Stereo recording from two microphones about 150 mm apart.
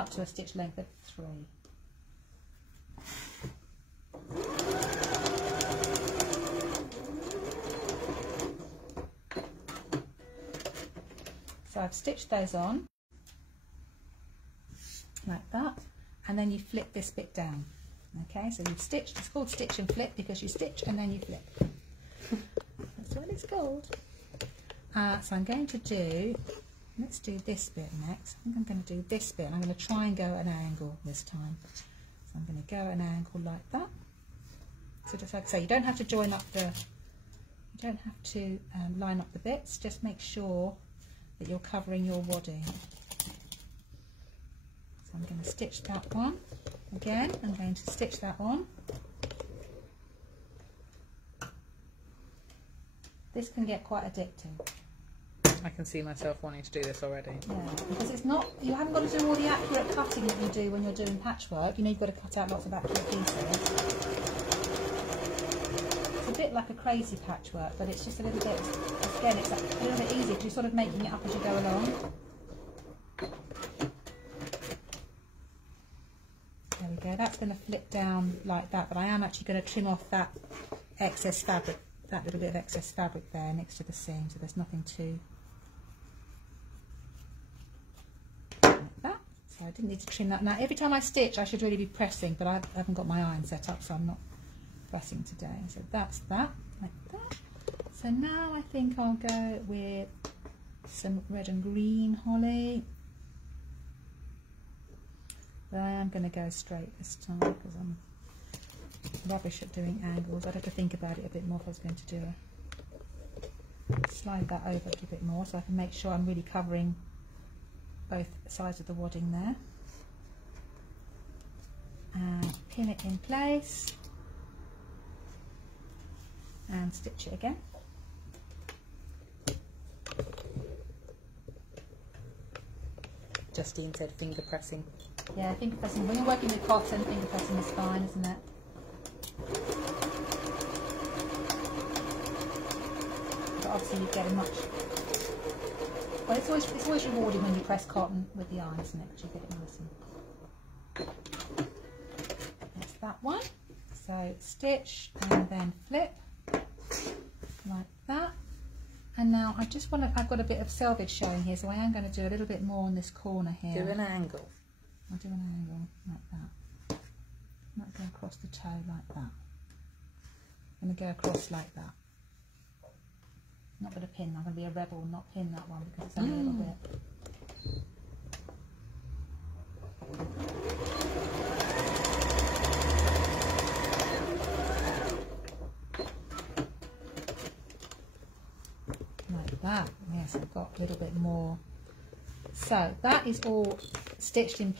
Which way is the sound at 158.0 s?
40° right (ahead or behind).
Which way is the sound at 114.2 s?
45° right (ahead or behind).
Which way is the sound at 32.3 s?
50° right (ahead or behind).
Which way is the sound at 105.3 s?
45° right (ahead or behind).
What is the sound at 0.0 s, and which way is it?
Speech, 35° right (ahead or behind).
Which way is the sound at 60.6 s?
35° right (ahead or behind).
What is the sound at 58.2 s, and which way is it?
Speech, 30° right (ahead or behind).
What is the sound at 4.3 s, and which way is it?
Sewing machine, 5° left (ahead or behind).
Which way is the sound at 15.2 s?
45° right (ahead or behind).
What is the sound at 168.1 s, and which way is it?
Speech, 25° right (ahead or behind).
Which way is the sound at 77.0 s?
45° right (ahead or behind).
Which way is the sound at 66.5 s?
30° right (ahead or behind).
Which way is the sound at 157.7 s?
35° right (ahead or behind).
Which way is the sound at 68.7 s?
5° left (ahead or behind).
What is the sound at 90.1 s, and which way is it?
A woman's voice, 45° right (ahead or behind).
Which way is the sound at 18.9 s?
40° right (ahead or behind).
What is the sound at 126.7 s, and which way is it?
Speech, 45° right (ahead or behind).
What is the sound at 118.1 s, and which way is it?
Speech, 40° right (ahead or behind).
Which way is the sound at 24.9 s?
45° right (ahead or behind).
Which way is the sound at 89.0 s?
45° right (ahead or behind).